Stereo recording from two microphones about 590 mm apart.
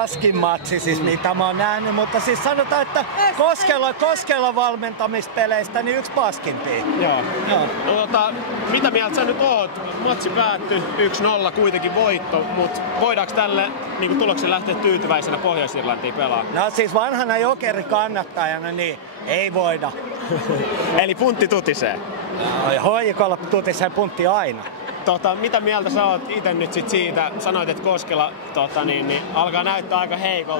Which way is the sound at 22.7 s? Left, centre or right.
Right.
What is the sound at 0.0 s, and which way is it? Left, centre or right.
Speech, right.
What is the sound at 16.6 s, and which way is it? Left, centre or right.
Speech, right.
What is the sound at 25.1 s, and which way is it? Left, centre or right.
Speech, left.